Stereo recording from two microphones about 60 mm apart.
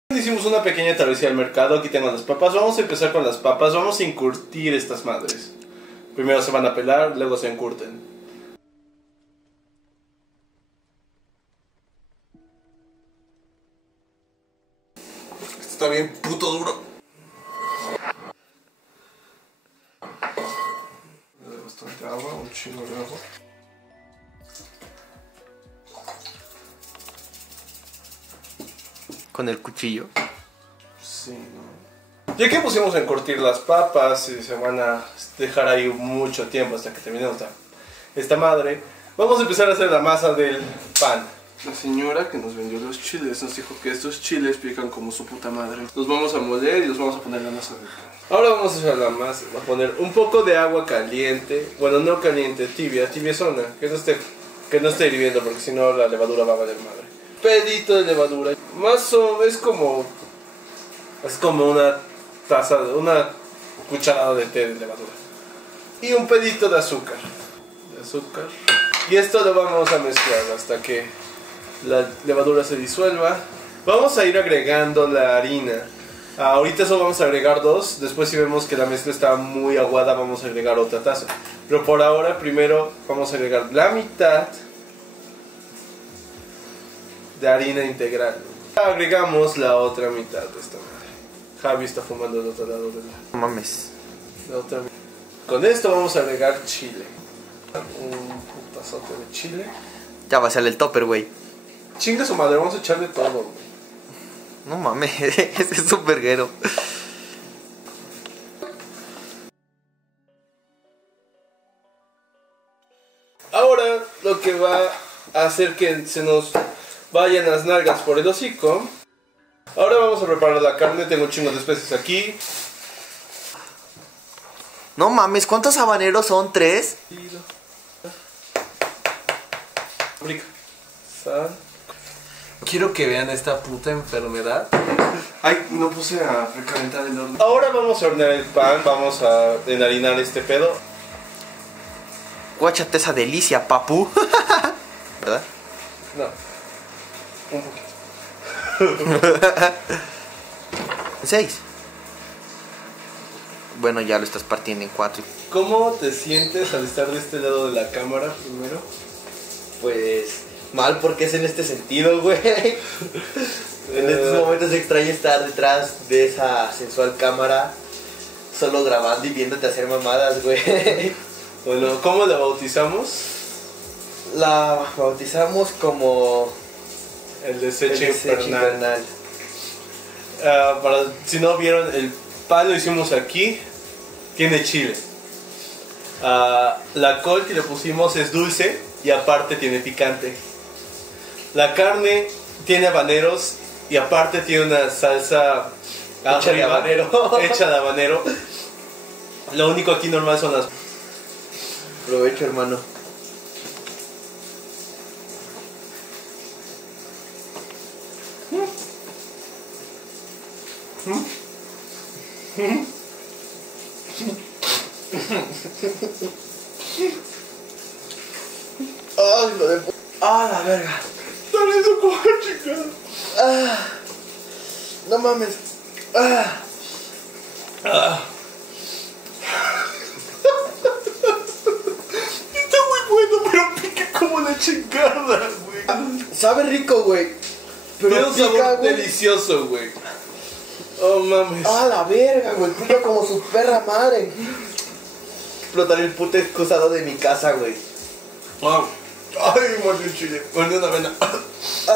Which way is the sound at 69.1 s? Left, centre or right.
Centre.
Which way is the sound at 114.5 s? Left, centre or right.
Centre.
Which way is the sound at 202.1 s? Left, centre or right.
Centre.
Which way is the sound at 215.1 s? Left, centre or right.
Centre.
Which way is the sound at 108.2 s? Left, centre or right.
Centre.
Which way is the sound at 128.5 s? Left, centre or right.
Centre.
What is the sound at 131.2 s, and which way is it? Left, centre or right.
Speech, centre.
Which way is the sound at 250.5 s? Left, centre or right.
Centre.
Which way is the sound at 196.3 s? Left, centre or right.
Centre.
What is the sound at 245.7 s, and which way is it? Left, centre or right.
Speech, centre.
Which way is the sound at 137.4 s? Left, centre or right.
Centre.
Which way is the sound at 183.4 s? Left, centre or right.
Centre.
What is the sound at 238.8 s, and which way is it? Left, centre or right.
A man's voice, centre.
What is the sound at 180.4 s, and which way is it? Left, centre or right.
Speech, centre.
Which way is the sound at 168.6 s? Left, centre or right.
Centre.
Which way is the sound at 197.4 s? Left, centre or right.
Centre.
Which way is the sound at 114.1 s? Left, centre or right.
Centre.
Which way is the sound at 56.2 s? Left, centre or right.
Centre.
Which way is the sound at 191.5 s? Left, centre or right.
Centre.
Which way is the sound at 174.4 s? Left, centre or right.
Centre.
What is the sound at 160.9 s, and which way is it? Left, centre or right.
Speech, centre.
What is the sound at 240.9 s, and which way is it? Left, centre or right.
A man's voice, centre.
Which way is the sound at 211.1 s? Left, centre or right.
Centre.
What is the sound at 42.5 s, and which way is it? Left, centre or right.
Speech, centre.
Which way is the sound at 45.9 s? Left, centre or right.
Centre.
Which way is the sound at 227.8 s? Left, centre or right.
Centre.